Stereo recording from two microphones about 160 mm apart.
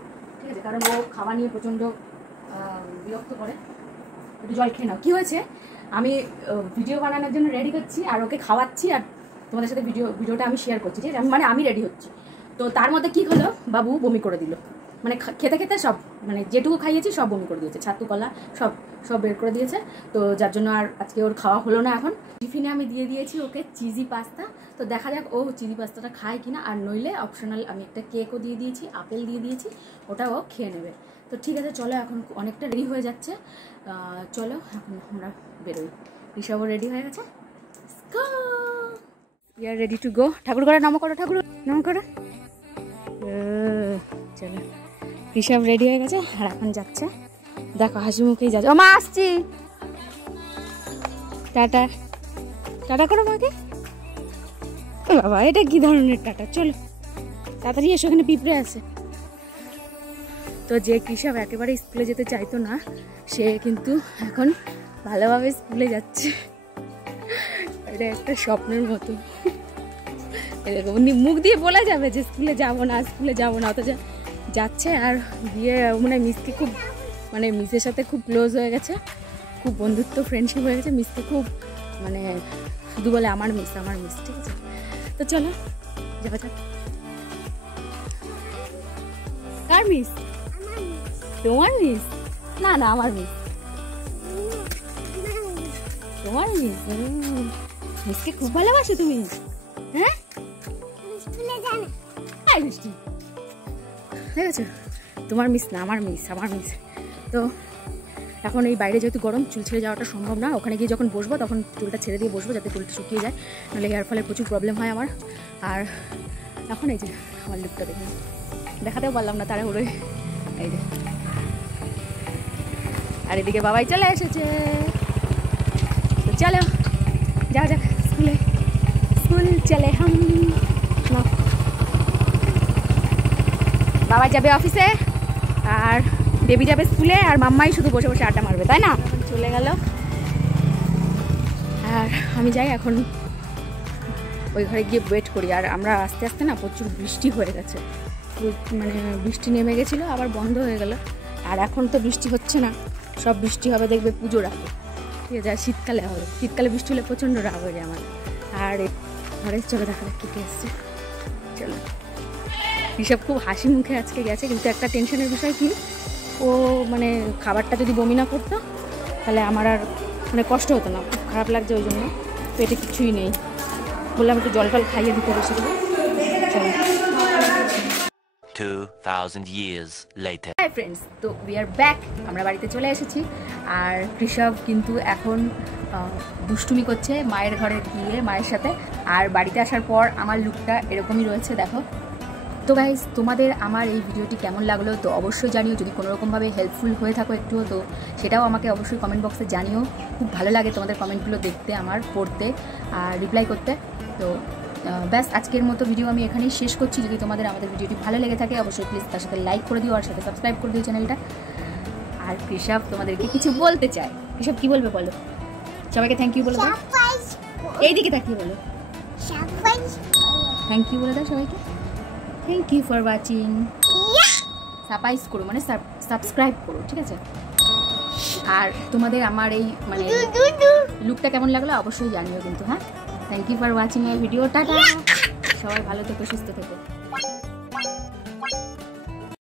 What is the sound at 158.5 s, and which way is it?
Music, centre (ahead or behind).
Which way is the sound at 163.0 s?
Centre (ahead or behind).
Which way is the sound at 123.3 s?
Centre (ahead or behind).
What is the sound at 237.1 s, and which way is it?
Music, centre (ahead or behind).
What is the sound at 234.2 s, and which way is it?
Speech, 40° right (ahead or behind).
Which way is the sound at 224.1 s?
25° right (ahead or behind).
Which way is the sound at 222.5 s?
50° right (ahead or behind).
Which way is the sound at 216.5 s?
20° right (ahead or behind).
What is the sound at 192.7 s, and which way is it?
Speech, 25° right (ahead or behind).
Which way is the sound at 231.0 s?
30° right (ahead or behind).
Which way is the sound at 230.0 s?
Centre (ahead or behind).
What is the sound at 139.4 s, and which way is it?
Speech, 10° left (ahead or behind).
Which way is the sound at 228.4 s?
25° right (ahead or behind).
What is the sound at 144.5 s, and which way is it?
Speech, 5° left (ahead or behind).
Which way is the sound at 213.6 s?
35° right (ahead or behind).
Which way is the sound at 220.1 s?
Centre (ahead or behind).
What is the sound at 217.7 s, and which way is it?
Speech, 45° right (ahead or behind).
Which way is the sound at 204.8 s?
25° right (ahead or behind).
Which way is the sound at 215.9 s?
45° right (ahead or behind).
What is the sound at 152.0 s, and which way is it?
Speech, 55° right (ahead or behind).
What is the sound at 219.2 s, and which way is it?
Music, 25° right (ahead or behind).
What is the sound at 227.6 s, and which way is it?
Music, centre (ahead or behind).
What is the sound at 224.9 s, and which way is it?
A woman's voice, 25° right (ahead or behind).